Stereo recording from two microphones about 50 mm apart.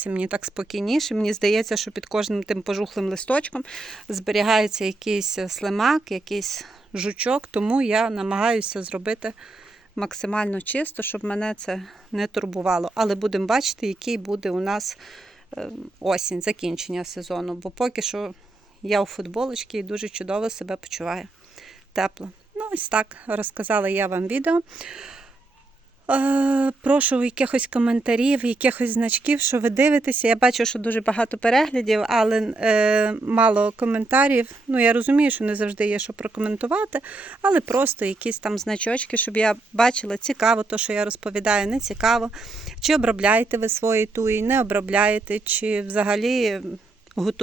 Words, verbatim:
Мені так спокійніше. Мені здається, що під кожним тим пожухлим листочком зберігається якийсь слимак, якийсь жучок, тому я намагаюся зробити максимально чисто, щоб мене це не турбувало. Але будемо бачити, який буде у нас осінь, закінчення сезону, бо поки що я у футболочці і дуже чудово себе почуваю. Тепло. Ну, ось так розказала я вам відео. Е, прошу якихось коментарів, якихось значків, що ви дивитеся. Я бачу, що дуже багато переглядів, але е, мало коментарів. Ну, я розумію, що не завжди є що прокоментувати, але просто якісь там значочки, щоб я бачила, цікаво то, що я розповідаю, не цікаво. Чи обробляєте ви свої туї, не обробляєте, чи взагалі готуєте.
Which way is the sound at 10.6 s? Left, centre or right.
Left.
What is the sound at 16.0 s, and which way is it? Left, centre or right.
Speech, centre.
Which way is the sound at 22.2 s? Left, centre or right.
Right.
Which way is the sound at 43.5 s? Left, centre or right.
Right.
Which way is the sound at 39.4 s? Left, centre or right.
Centre.